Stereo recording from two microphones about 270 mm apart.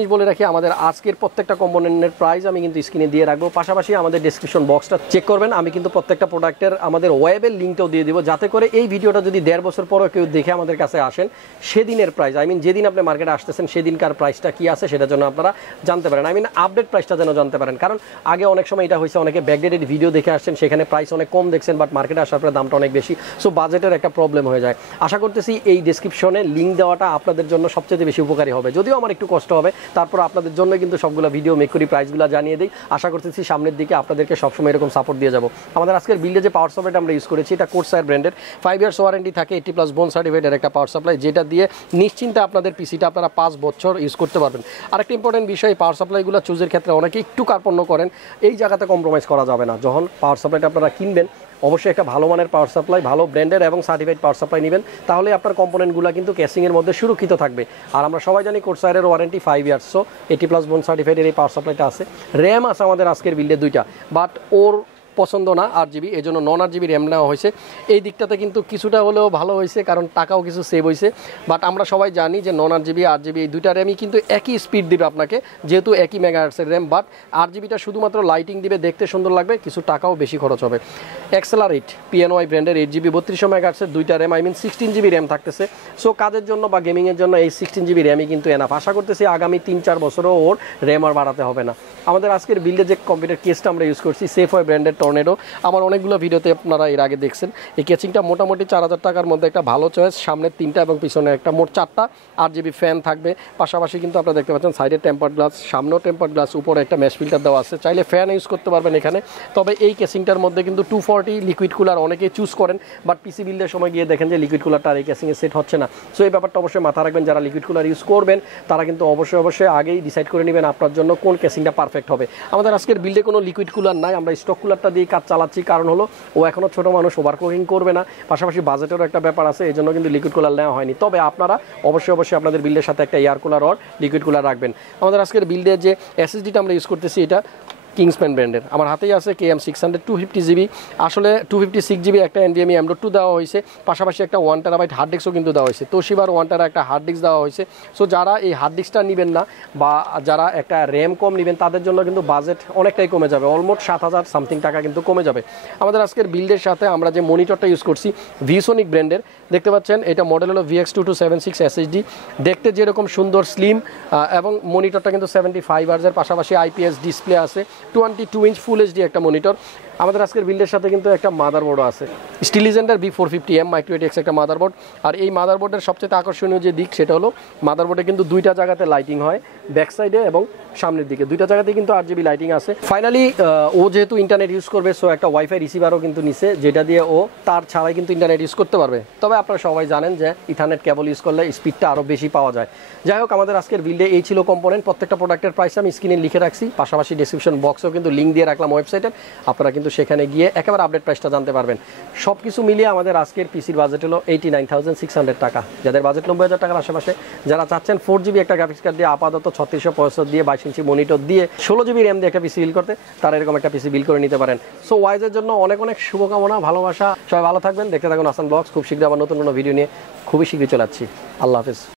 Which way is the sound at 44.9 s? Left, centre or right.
Centre.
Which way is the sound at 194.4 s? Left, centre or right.
Right.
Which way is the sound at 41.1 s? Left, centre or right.
Centre.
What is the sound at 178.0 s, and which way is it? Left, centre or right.
Speech, centre.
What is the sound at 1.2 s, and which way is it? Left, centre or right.
Speech, right.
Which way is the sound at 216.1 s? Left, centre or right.
Right.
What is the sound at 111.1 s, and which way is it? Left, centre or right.
Speech, centre.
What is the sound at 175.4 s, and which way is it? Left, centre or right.
Speech, centre.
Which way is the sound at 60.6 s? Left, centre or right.
Right.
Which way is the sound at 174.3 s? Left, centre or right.
Right.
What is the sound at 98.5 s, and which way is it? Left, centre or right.
Speech, centre.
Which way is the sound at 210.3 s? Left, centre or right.
Centre.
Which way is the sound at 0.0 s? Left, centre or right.
Centre.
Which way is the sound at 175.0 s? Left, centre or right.
Centre.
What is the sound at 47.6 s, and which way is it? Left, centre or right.
Speech, right.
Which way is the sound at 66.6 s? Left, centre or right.
Centre.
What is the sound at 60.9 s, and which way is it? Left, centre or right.
Speech, centre.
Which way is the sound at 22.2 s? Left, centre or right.
Centre.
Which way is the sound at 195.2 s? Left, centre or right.
Centre.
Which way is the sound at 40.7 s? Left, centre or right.
Right.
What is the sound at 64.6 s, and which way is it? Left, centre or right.
Speech, right.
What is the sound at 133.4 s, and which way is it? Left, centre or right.
A man's voice, centre.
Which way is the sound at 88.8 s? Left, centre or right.
Centre.